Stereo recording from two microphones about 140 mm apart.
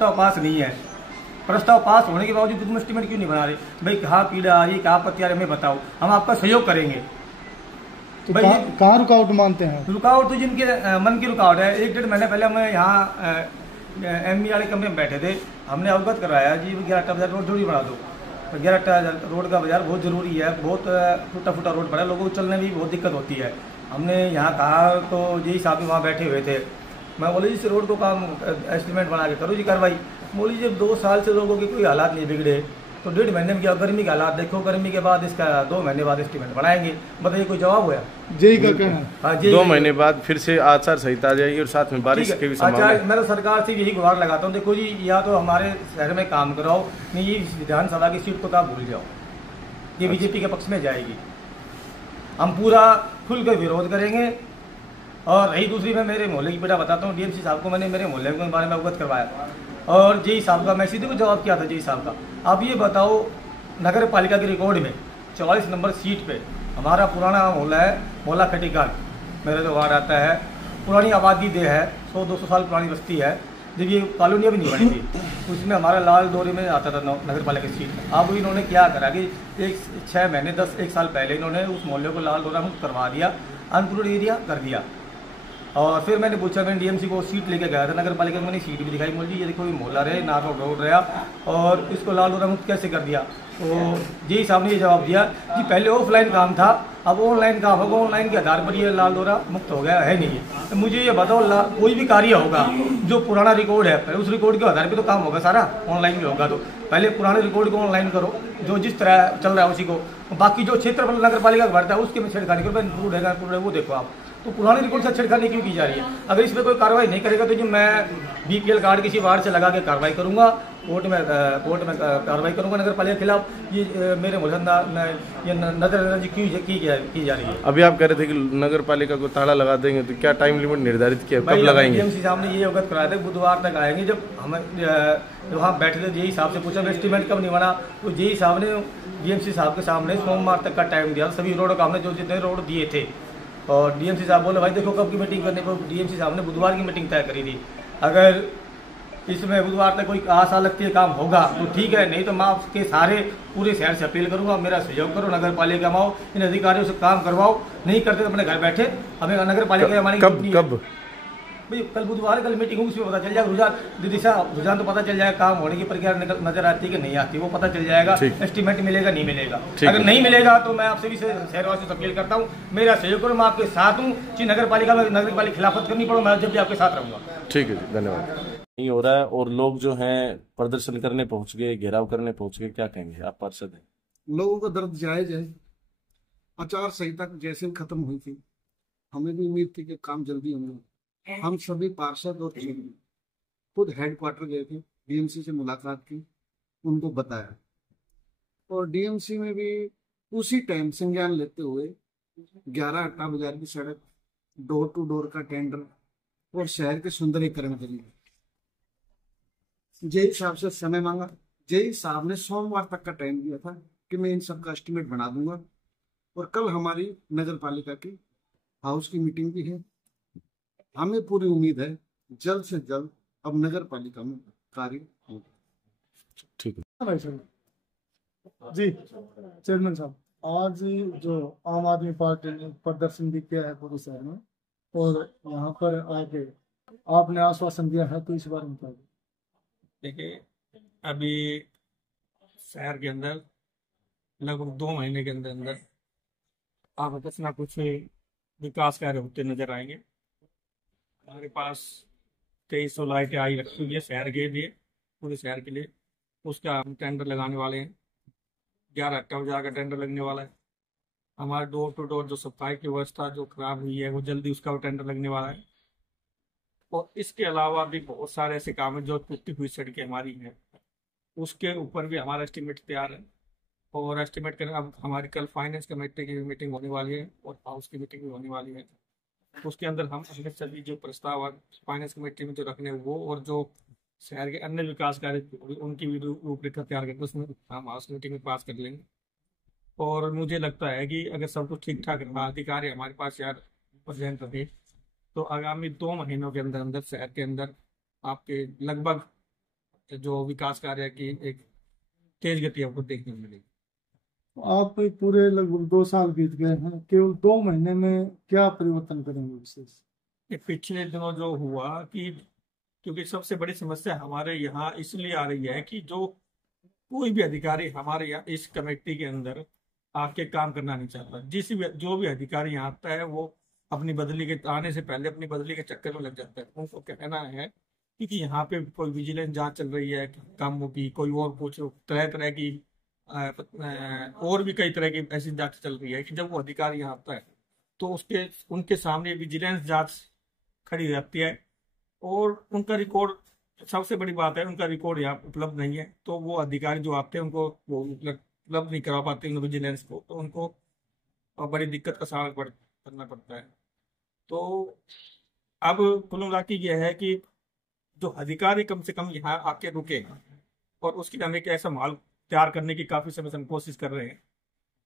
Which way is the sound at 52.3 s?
10° right (ahead or behind).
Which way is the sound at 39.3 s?
10° right (ahead or behind).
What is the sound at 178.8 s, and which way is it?
Speech, 40° right (ahead or behind).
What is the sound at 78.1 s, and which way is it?
A man's voice, 10° right (ahead or behind).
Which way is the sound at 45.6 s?
10° right (ahead or behind).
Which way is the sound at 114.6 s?
10° right (ahead or behind).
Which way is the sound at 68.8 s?
10° right (ahead or behind).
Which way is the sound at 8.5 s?
90° left.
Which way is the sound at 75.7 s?
10° right (ahead or behind).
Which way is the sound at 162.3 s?
10° right (ahead or behind).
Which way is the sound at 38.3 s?
80° left.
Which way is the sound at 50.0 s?
15° right (ahead or behind).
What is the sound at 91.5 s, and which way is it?
A man's voice, 10° right (ahead or behind).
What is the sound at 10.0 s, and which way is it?
A man's voice, 10° right (ahead or behind).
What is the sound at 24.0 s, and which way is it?
A man's voice, 10° right (ahead or behind).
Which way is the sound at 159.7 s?
10° right (ahead or behind).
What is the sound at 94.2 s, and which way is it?
A man's voice, 10° right (ahead or behind).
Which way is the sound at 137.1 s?
10° right (ahead or behind).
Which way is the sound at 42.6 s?
10° right (ahead or behind).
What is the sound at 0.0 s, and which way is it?
A man's voice, 15° right (ahead or behind).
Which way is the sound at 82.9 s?
5° right (ahead or behind).